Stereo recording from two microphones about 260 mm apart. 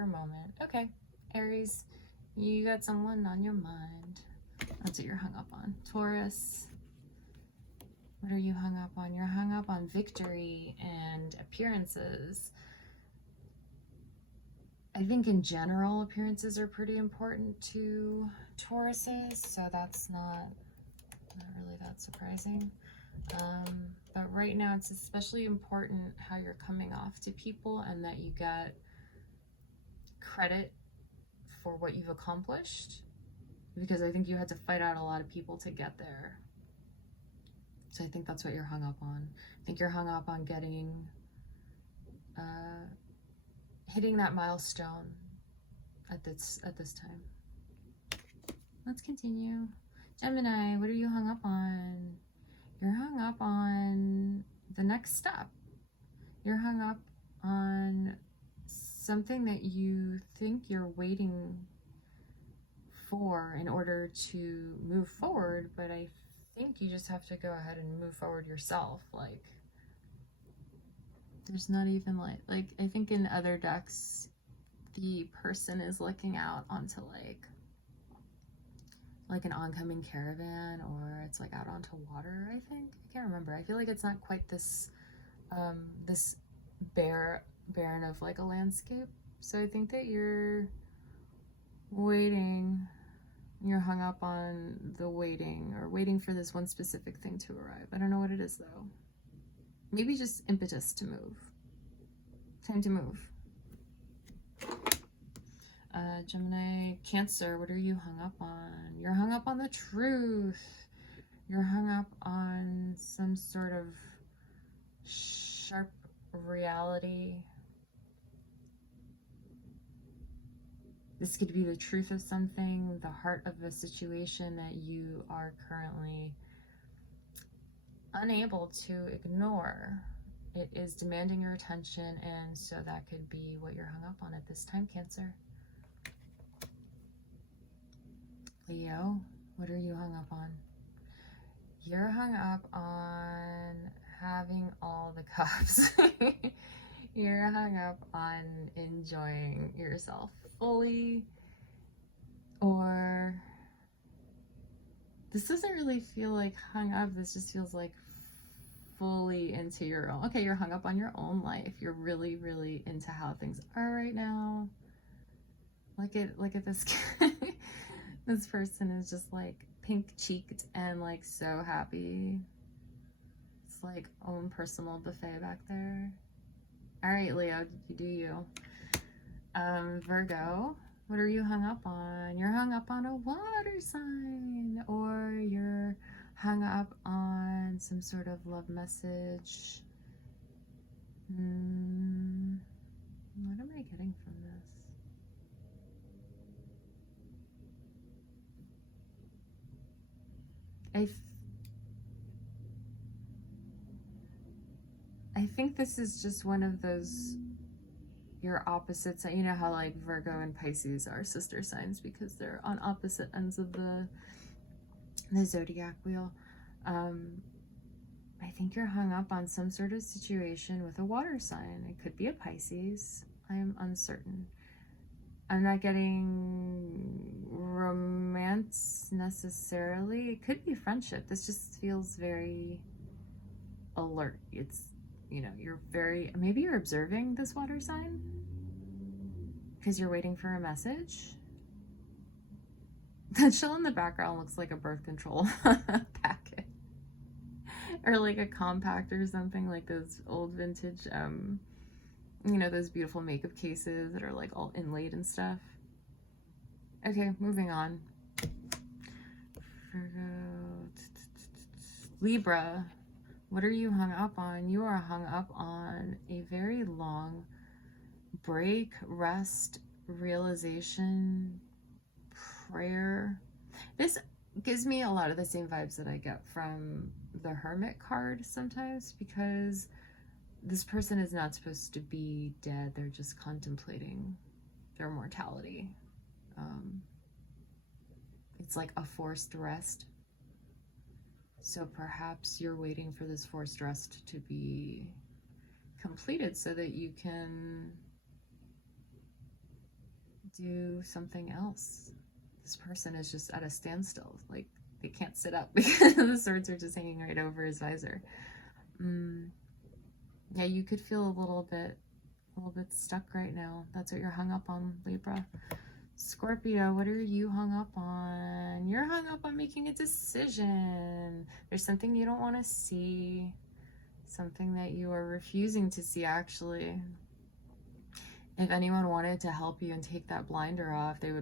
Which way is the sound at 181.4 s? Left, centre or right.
Left.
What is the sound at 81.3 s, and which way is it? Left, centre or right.
Speech, centre.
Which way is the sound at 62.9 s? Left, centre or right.
Centre.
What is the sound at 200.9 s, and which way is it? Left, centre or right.
A woman's voice, centre.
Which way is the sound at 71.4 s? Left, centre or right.
Centre.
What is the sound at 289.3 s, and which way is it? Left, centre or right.
A woman's voice, centre.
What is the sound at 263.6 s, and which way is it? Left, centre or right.
Speech, left.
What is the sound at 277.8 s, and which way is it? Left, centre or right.
Speech, centre.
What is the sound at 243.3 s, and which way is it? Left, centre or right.
A woman's voice, centre.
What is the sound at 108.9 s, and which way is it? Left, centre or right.
Speech, centre.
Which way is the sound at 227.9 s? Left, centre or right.
Centre.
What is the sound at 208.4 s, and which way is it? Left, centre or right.
A woman's voice, centre.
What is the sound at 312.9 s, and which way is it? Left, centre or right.
Speech, centre.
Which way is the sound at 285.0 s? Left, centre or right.
Centre.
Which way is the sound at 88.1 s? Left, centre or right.
Centre.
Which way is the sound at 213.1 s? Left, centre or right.
Centre.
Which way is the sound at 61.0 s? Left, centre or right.
Centre.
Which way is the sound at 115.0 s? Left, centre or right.
Centre.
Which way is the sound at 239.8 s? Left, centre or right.
Centre.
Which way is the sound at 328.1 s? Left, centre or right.
Centre.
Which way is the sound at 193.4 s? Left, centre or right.
Centre.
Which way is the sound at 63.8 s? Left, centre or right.
Centre.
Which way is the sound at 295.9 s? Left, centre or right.
Centre.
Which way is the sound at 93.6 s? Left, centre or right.
Centre.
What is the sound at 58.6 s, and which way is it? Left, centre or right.
Speech, centre.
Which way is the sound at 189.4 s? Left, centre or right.
Centre.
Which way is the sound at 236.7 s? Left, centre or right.
Centre.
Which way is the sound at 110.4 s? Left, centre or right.
Centre.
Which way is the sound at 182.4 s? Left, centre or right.
Centre.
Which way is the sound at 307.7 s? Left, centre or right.
Centre.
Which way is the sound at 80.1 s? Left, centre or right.
Left.